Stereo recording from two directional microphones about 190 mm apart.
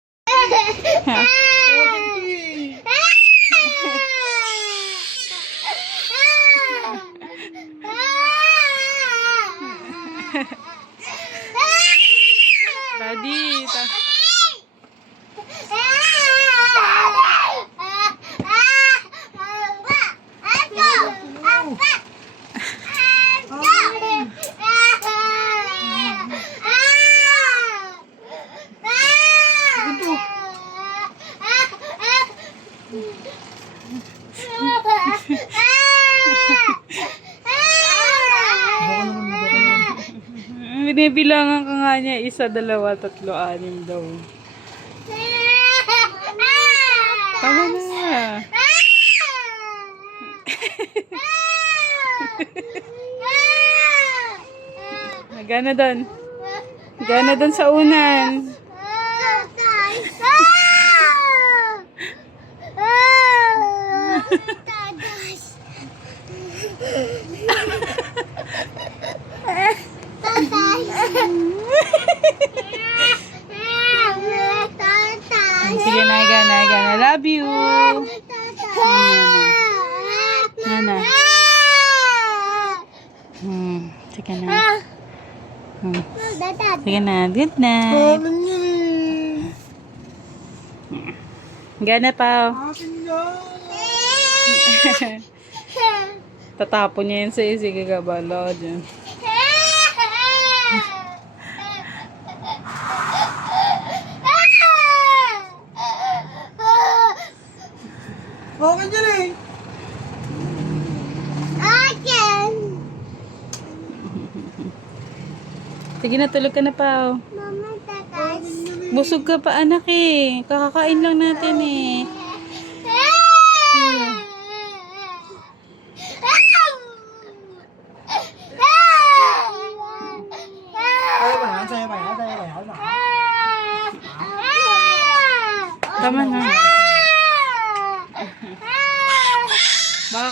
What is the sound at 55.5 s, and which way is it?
A child's voice, 10° right (ahead or behind).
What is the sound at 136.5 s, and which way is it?
Cat, centre (ahead or behind).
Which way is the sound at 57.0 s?
10° right (ahead or behind).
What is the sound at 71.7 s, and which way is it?
Giggle, 10° right (ahead or behind).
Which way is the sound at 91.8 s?
10° right (ahead or behind).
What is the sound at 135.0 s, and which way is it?
Babbling, 15° left (ahead or behind).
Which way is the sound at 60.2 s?
Centre (ahead or behind).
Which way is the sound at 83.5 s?
Centre (ahead or behind).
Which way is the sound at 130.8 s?
10° left (ahead or behind).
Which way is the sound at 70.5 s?
20° right (ahead or behind).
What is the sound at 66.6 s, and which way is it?
Whimper, 45° right (ahead or behind).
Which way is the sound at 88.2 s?
65° left (ahead or behind).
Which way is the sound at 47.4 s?
10° left (ahead or behind).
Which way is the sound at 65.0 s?
65° right (ahead or behind).